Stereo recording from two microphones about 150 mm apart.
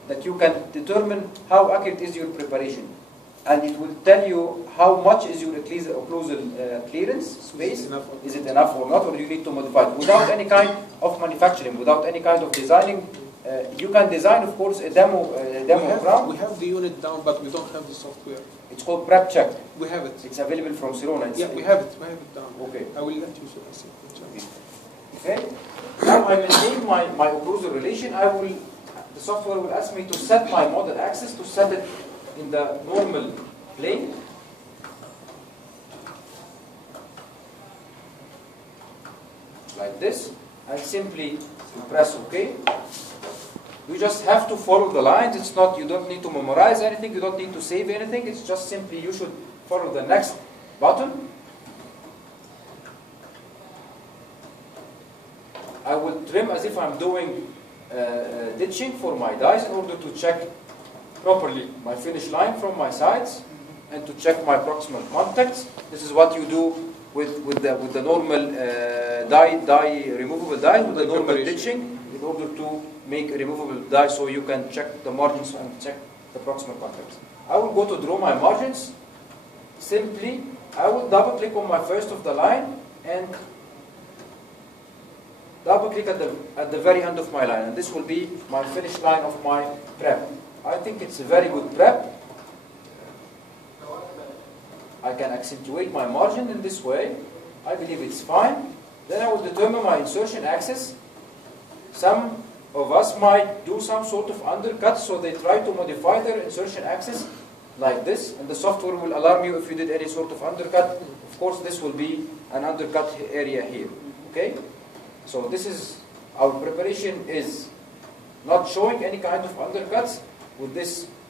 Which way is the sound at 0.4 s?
5° left (ahead or behind).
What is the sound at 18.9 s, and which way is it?
Speech, 10° left (ahead or behind).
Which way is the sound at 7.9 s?
75° left (ahead or behind).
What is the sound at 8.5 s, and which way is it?
Speech, 5° left (ahead or behind).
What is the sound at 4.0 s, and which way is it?
A man's voice, 5° left (ahead or behind).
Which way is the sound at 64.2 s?
Centre (ahead or behind).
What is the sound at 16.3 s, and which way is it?
A man's voice, 65° left (ahead or behind).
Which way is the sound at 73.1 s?
Centre (ahead or behind).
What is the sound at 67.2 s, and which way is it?
A man's voice, centre (ahead or behind).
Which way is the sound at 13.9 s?
5° left (ahead or behind).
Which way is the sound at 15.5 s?
10° left (ahead or behind).